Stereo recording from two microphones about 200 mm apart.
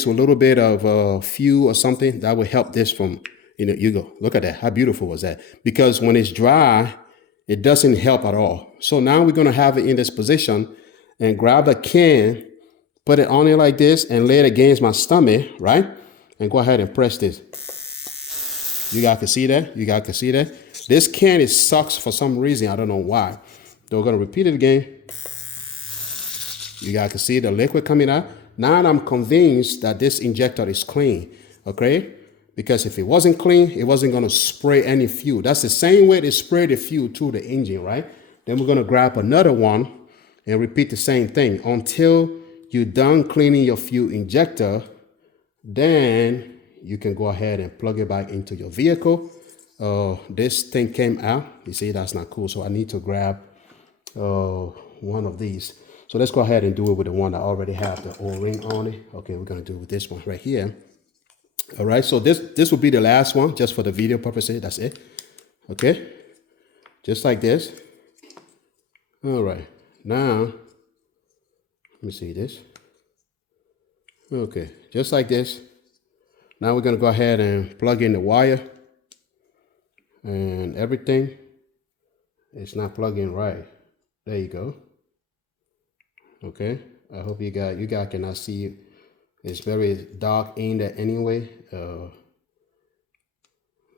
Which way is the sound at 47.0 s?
50° left (ahead or behind).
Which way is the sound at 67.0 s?
55° left (ahead or behind).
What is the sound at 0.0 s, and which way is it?
Speech, 50° left (ahead or behind).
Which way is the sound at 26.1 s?
5° left (ahead or behind).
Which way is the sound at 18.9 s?
40° left (ahead or behind).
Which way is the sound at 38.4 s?
40° left (ahead or behind).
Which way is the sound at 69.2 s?
50° left (ahead or behind).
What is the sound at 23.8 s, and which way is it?
Speech, 55° left (ahead or behind).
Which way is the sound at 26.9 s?
45° left (ahead or behind).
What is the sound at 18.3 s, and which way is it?
Electric toothbrush, centre (ahead or behind).